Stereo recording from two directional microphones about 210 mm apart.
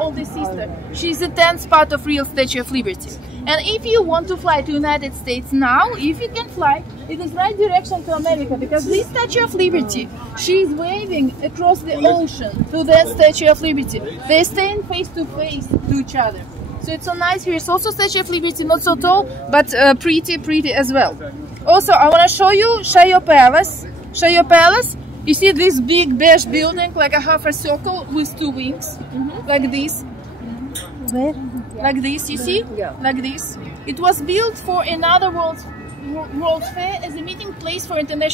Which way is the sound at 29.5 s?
30° right (ahead or behind).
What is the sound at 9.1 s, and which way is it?
Speech, 35° right (ahead or behind).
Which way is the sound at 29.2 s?
45° right (ahead or behind).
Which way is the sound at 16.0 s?
35° right (ahead or behind).